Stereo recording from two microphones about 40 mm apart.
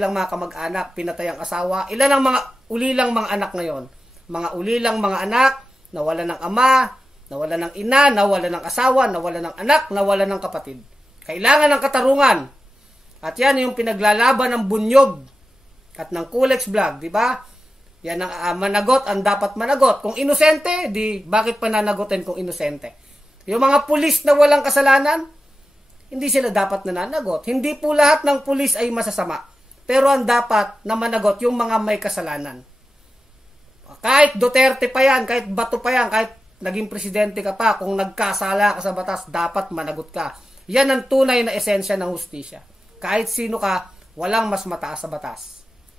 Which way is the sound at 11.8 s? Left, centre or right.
Centre.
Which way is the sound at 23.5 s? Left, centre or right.
Centre.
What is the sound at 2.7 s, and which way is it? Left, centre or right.
A woman's voice, right.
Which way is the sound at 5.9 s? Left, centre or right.
Centre.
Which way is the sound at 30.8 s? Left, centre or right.
Centre.